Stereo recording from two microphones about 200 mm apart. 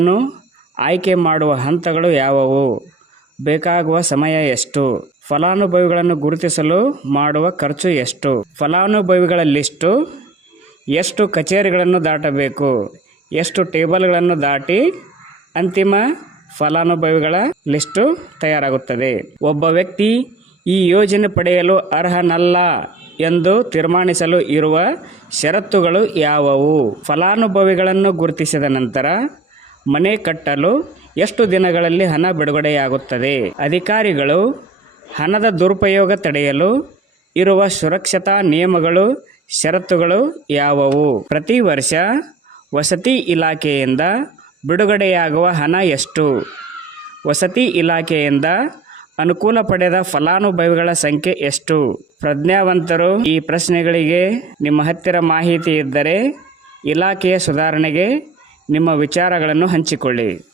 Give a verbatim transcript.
ನಾನು ಆಯ್ಕೆ ಮಾಡುವ ಹಂತಗಳು ಯಾವುವು? ಬೇಕಾಗುವ ಸಮಯ ಎಷ್ಟು? ಫಲಾನುಭವಿಗಳನ್ನು ಗುರುತಿಸಲು ಮಾಡುವ ಖರ್ಚು ಎಷ್ಟು? ಫಲಾನುಭವಿಗಳ ಲಿಸ್ಟು ಎಷ್ಟು ಕಚೇರಿಗಳನ್ನು ದಾಟಬೇಕು? ಎಷ್ಟು ಟೇಬಲ್ಗಳನ್ನು ದಾಟಿ ಅಂತಿಮ ಫಲಾನುಭವಿಗಳ ಲಿಸ್ಟು ತಯಾರಾಗುತ್ತದೆ? ಒಬ್ಬ ವ್ಯಕ್ತಿ ಈ ಯೋಜನೆ ಪಡೆಯಲು ಅರ್ಹನಲ್ಲ ಎಂದು ತೀರ್ಮಾನಿಸಲು ಇರುವ ಷರತ್ತುಗಳು ಯಾವುವು? ಫಲಾನುಭವಿಗಳನ್ನು ಗುರುತಿಸಿದ ನಂತರ ಮನೆ ಕಟ್ಟಲು ಎಷ್ಟು ದಿನಗಳಲ್ಲಿ ಹಣ ಬಿಡುಗಡೆಯಾಗುತ್ತದೆ? ಅಧಿಕಾರಿಗಳು ಹಣದ ದುರುಪಯೋಗ ತಡೆಯಲು ಇರುವ ಸುರಕ್ಷತಾ ನಿಯಮಗಳು, ಷರತ್ತುಗಳು ಯಾವುವು? ಪ್ರತಿ ವರ್ಷ ವಸತಿ ಇಲಾಖೆಯಿಂದ ಬಿಡುಗಡೆಯಾಗುವ ಹಣ ಎಷ್ಟು? ವಸತಿ ಇಲಾಖೆಯಿಂದ ಅನುಕೂಲ ಪಡೆದ ಫಲಾನುಭವಿಗಳ ಸಂಖ್ಯೆ ಎಷ್ಟು? ಪ್ರಜ್ಞಾವಂತರು ಈ ಪ್ರಶ್ನೆಗಳಿಗೆ ನಿಮ್ಮ ಹತ್ತಿರ ಮಾಹಿತಿ ಇದ್ದರೆ ಇಲಾಖೆಯ ಸುಧಾರಣೆಗೆ ನಿಮ್ಮ ವಿಚಾರಗಳನ್ನು ಹಂಚಿಕೊಳ್ಳಿ.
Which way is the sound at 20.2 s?
30° right (ahead or behind).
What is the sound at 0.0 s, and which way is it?
Speech, 35° right (ahead or behind).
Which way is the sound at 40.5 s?
35° right (ahead or behind).